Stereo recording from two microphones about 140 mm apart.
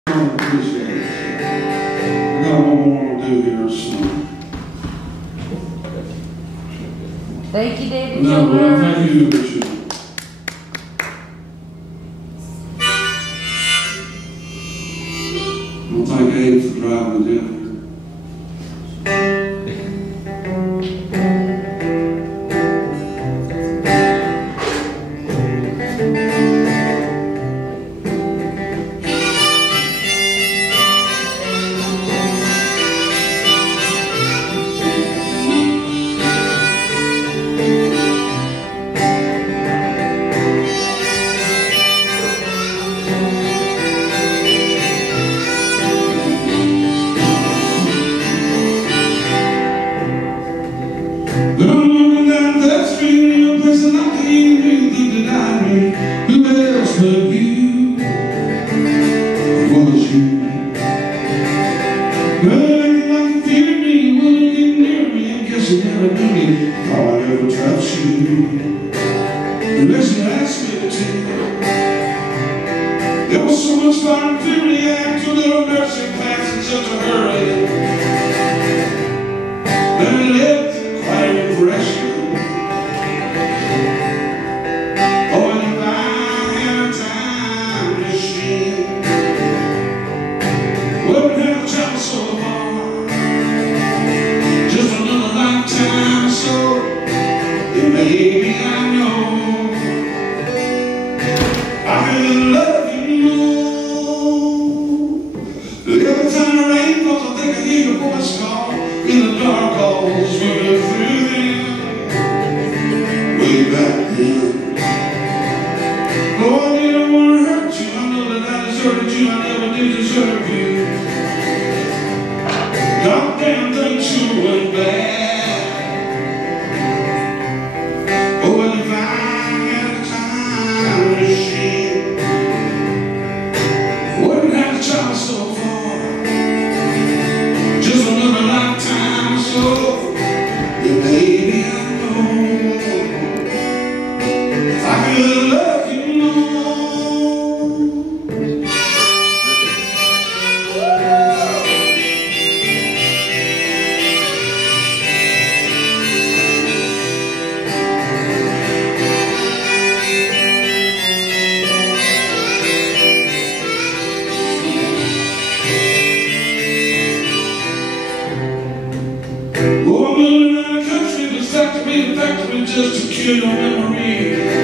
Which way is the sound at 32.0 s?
Centre (ahead or behind).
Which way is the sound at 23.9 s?
5° left (ahead or behind).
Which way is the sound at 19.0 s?
5° left (ahead or behind).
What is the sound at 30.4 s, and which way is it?
Harmonica, centre (ahead or behind).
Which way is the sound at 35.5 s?
Centre (ahead or behind).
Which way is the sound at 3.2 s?
5° left (ahead or behind).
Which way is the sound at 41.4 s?
Centre (ahead or behind).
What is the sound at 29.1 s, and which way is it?
Music, centre (ahead or behind).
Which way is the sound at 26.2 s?
5° left (ahead or behind).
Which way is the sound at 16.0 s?
5° left (ahead or behind).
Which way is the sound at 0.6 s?
5° left (ahead or behind).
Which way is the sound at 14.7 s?
Centre (ahead or behind).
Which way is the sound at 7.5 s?
45° right (ahead or behind).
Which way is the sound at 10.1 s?
10° left (ahead or behind).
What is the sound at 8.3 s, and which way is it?
A man's voice, centre (ahead or behind).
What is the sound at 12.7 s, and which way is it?
Music, centre (ahead or behind).